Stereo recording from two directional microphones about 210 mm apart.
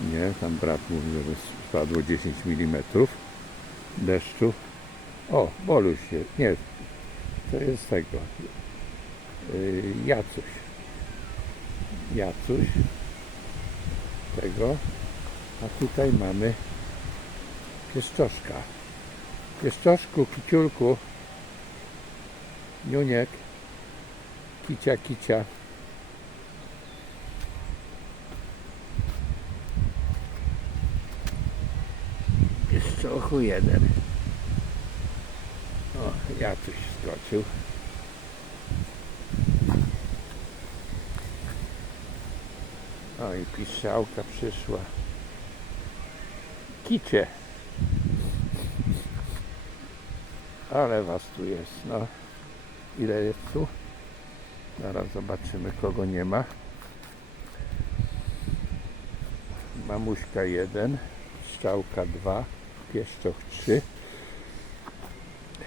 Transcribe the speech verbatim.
Nie, tam brat mówi, że spadło dziesięć milimetrów deszczu. O, Boluś się, nie, to jest tego, yy, Jacuś. Jacuś, tego, a tutaj mamy Pieszczoszka. Pieszczoszku, kiciulku, Niuniek, kicia, kicia. Pieszczochu jeden. O, Jacuś skoczył. O, i piszczałka przyszła. Kicie. Ale was tu jest, no. Ile jest tu? Zaraz zobaczymy, kogo nie ma. Mamuśka jeden, Piszczałka dwa, Pieszczoch trzy,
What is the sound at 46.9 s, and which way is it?
Speech, 10° left (ahead or behind).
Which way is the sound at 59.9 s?
10° left (ahead or behind).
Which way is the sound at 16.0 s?
15° left (ahead or behind).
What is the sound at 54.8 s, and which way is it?
Speech, 10° left (ahead or behind).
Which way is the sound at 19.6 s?
15° left (ahead or behind).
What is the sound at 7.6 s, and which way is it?
Speech, 10° left (ahead or behind).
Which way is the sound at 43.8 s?
5° left (ahead or behind).